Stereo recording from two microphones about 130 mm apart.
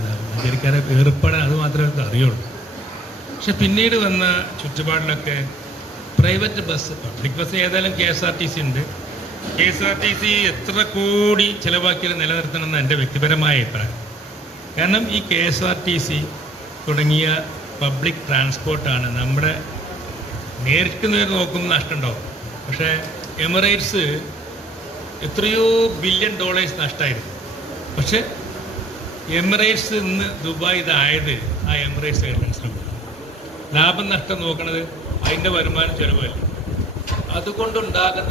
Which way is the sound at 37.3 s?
50° left (ahead or behind).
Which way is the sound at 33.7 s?
50° left (ahead or behind).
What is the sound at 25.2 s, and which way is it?
A man's voice, 55° left (ahead or behind).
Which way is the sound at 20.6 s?
55° left (ahead or behind).